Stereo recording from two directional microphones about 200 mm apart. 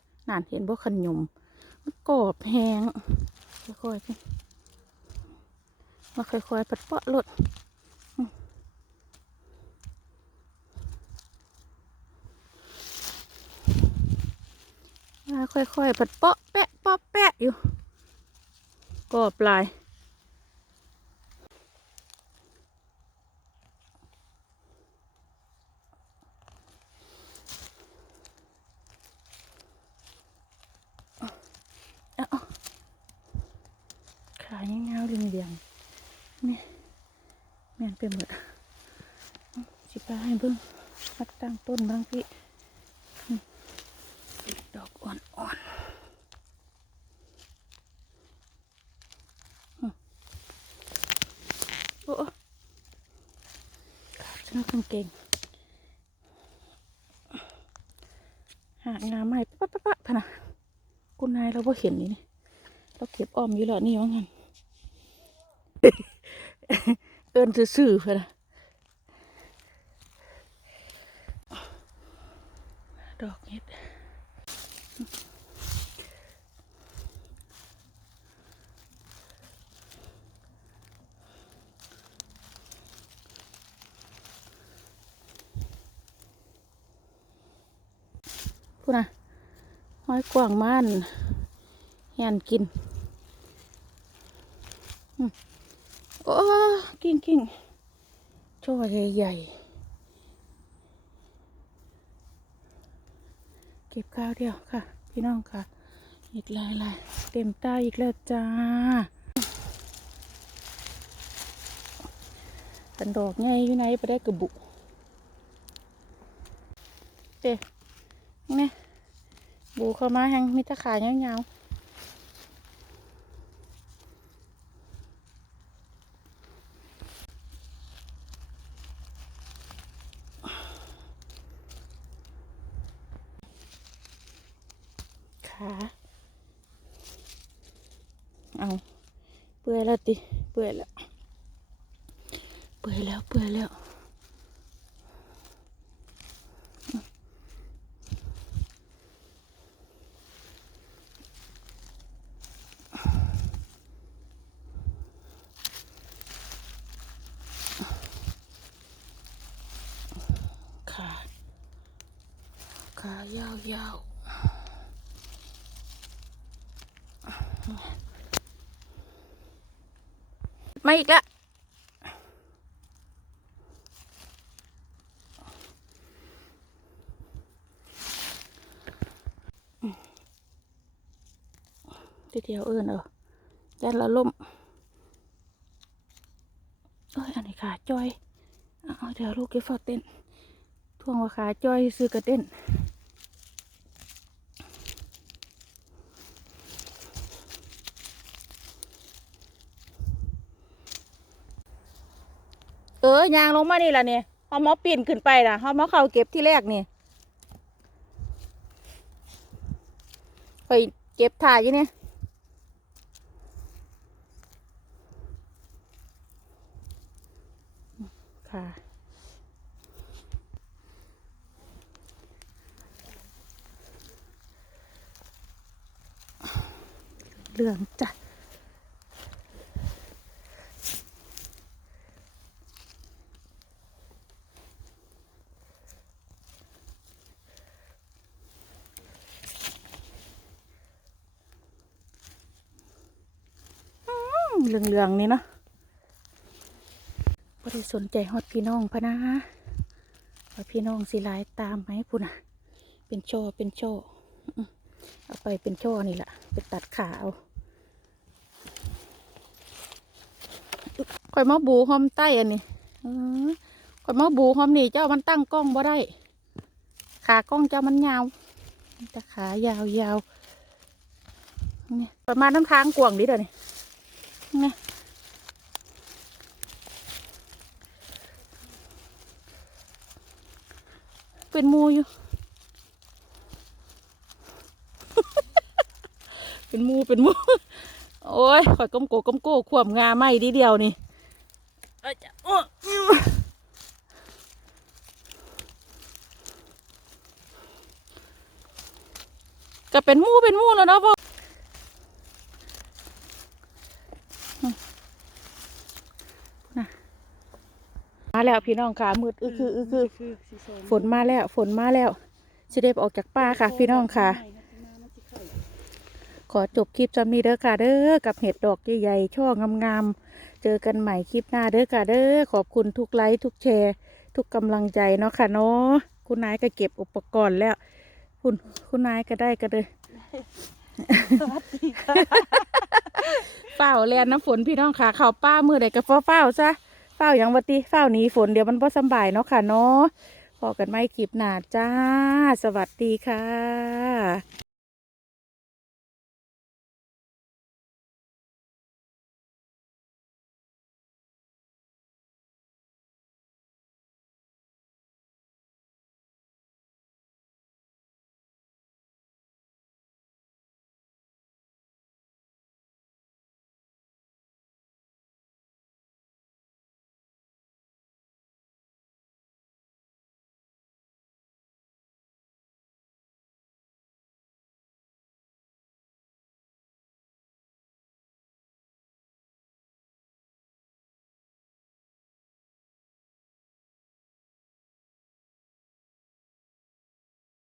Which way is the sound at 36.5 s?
15° right (ahead or behind).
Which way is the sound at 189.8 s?
30° right (ahead or behind).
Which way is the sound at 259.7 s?
5° right (ahead or behind).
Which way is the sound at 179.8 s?
10° right (ahead or behind).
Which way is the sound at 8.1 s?
15° right (ahead or behind).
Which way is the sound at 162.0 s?
40° left (ahead or behind).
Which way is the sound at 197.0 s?
10° right (ahead or behind).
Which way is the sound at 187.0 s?
5° right (ahead or behind).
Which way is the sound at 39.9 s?
5° right (ahead or behind).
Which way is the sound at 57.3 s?
10° right (ahead or behind).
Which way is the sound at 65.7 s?
10° right (ahead or behind).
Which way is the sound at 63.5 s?
30° right (ahead or behind).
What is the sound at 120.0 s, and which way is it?
Speech, 15° right (ahead or behind).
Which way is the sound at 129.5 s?
Centre (ahead or behind).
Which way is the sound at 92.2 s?
20° right (ahead or behind).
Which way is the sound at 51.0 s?
35° left (ahead or behind).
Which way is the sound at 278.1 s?
25° right (ahead or behind).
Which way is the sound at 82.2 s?
25° left (ahead or behind).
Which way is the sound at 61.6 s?
15° right (ahead or behind).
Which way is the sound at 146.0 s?
10° right (ahead or behind).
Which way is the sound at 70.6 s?
30° right (ahead or behind).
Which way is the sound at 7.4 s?
5° left (ahead or behind).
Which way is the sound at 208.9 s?
35° right (ahead or behind).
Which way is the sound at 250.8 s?
10° right (ahead or behind).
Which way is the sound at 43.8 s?
5° right (ahead or behind).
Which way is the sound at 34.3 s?
5° right (ahead or behind).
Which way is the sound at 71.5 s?
Centre (ahead or behind).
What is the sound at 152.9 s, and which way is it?
Clip-clop, 15° right (ahead or behind).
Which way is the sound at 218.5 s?
15° right (ahead or behind).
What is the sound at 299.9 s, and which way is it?
Speech, 25° right (ahead or behind).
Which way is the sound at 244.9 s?
15° right (ahead or behind).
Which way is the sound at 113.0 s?
15° right (ahead or behind).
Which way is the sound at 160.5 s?
25° right (ahead or behind).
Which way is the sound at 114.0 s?
25° right (ahead or behind).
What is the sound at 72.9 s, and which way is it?
Whispering, 5° right (ahead or behind).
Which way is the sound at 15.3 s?
20° right (ahead or behind).